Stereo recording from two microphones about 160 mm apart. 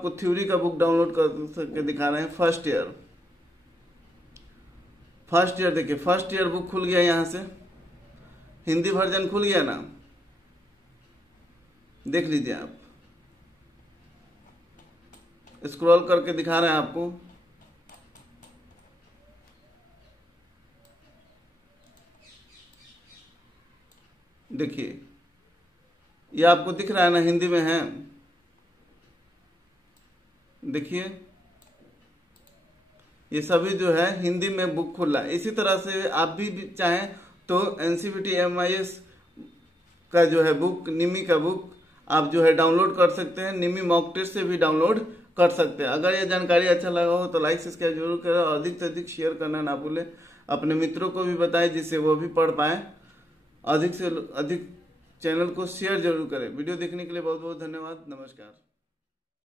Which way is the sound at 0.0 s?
15° right (ahead or behind).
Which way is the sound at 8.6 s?
15° right (ahead or behind).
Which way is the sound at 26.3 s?
15° right (ahead or behind).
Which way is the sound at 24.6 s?
10° right (ahead or behind).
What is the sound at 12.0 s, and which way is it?
A man's voice, 15° right (ahead or behind).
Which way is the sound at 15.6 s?
15° right (ahead or behind).